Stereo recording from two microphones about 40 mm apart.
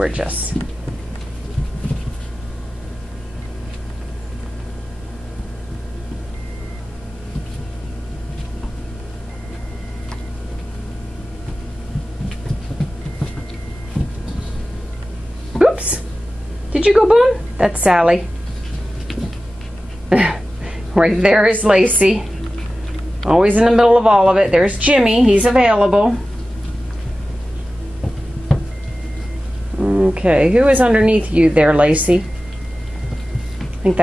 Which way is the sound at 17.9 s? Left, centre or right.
Centre.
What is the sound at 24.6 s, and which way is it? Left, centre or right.
A woman's voice, right.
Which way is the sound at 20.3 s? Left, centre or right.
Centre.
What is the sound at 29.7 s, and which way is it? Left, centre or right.
A woman's voice, right.